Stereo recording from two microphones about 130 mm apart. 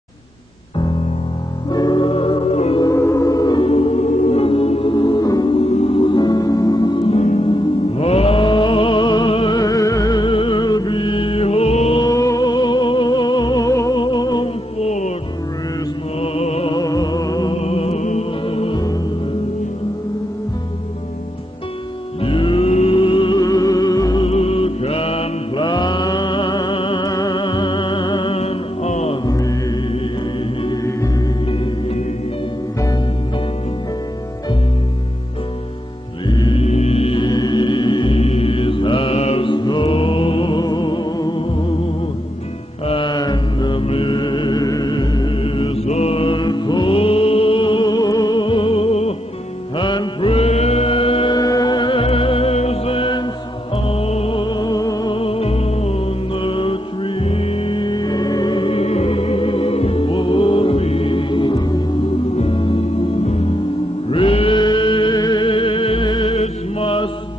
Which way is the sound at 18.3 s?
45° left (ahead or behind).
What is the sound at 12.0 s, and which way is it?
Music, 25° left (ahead or behind).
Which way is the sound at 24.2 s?
50° left (ahead or behind).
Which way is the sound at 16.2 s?
50° left (ahead or behind).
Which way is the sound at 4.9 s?
35° left (ahead or behind).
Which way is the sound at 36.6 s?
55° left (ahead or behind).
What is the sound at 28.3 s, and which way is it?
Music, 50° left (ahead or behind).